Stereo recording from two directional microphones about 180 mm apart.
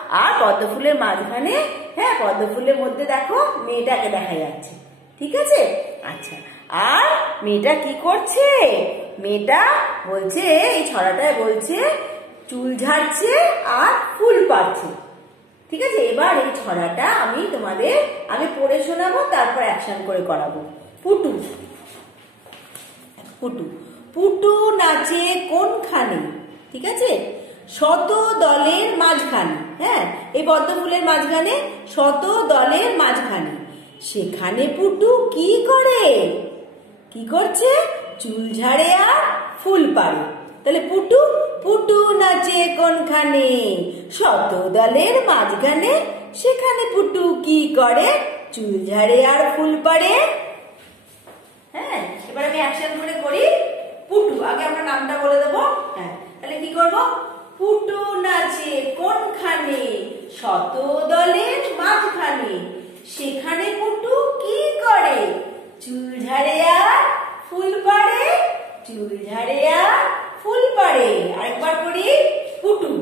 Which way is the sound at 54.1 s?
Centre (ahead or behind).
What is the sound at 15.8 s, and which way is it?
Speech, 10° left (ahead or behind).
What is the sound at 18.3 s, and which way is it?
A woman's voice, 10° left (ahead or behind).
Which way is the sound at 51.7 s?
10° left (ahead or behind).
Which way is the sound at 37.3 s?
30° left (ahead or behind).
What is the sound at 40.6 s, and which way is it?
A woman's voice, 30° left (ahead or behind).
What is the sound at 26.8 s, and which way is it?
A woman's voice, 35° left (ahead or behind).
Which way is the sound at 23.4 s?
30° left (ahead or behind).